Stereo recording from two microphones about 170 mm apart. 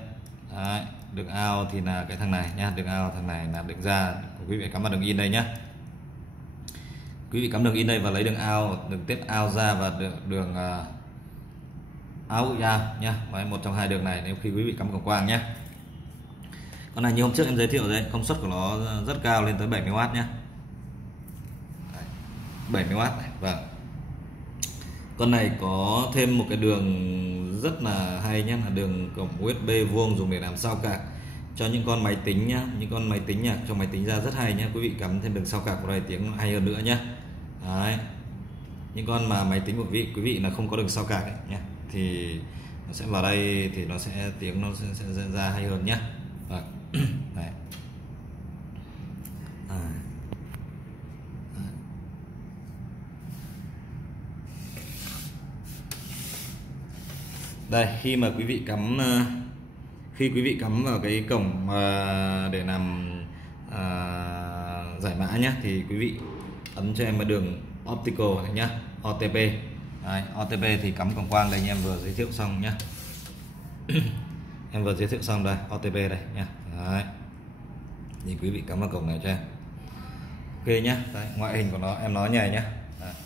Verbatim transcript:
Đấy, đường out thì là cái thằng này nhá, đường out thằng này là đường ra, quý vị cắm vào đường in đây nhá. Quý vị cắm đường in đây và lấy đường out, đường tiếp out ra và đường đường uh, out ra nhá. Và một trong hai đường này nếu khi quý vị cắm cổng quang nhá. Con này như hôm trước em giới thiệu đấy, công suất của nó rất cao lên tới bảy mươi oát nhá. bảy mươi oát này, vâng. Con này có thêm một cái đường rất là hay nhé, là đường cổng u ét bê vuông dùng để làm sao cạc cho những con máy tính nhá, những con máy tính nhá, cho máy tính ra rất hay nhé. Quý vị cắm thêm đường sao cạc vào đây tiếng hay hơn nữa nhé. Đấy. Những con mà máy tính của quý vị quý vị là không có đường sao cạc ấy, nhé, thì nó sẽ vào đây thì nó sẽ tiếng nó sẽ, sẽ ra hay hơn nhé. Đấy. Đấy. À. Đây, khi mà quý vị cắm khi quý vị cắm vào cái cổng để làm à, giải mã nhé, thì quý vị ấn cho em vào đường optical này nhá, o tê pê. Đấy, o tê pê thì cắm cổng quang đây anh em vừa giới thiệu xong nhá. Em vừa giới thiệu xong đây, o tê pê đây nhá. Đấy. Thì quý vị cắm vào cổng này cho em. Ok nhá. Đấy, ngoại hình của nó em nói nhảy nhá. Đấy.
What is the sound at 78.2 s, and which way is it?
A man's voice, centre (ahead or behind).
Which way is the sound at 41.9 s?
50° left (ahead or behind).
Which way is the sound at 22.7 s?
5° right (ahead or behind).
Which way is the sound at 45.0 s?
15° right (ahead or behind).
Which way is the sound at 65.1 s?
Centre (ahead or behind).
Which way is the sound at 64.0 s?
10° right (ahead or behind).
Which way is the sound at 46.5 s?
5° right (ahead or behind).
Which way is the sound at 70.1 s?
5° left (ahead or behind).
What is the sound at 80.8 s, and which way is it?
A man's voice, 10° left (ahead or behind).